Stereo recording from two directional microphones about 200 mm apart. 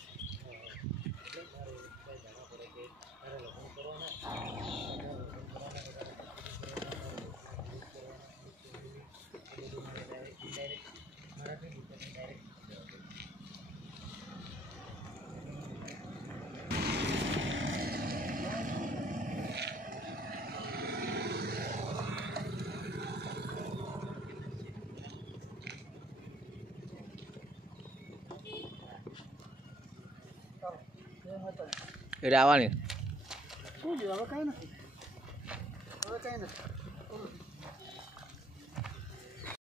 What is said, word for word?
Dari awal nih. Oh, di awal kayak nak. Awal kayak nak.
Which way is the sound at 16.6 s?
55° right (ahead or behind).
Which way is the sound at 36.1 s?
10° right (ahead or behind).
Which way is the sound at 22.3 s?
50° right (ahead or behind).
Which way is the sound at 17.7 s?
50° right (ahead or behind).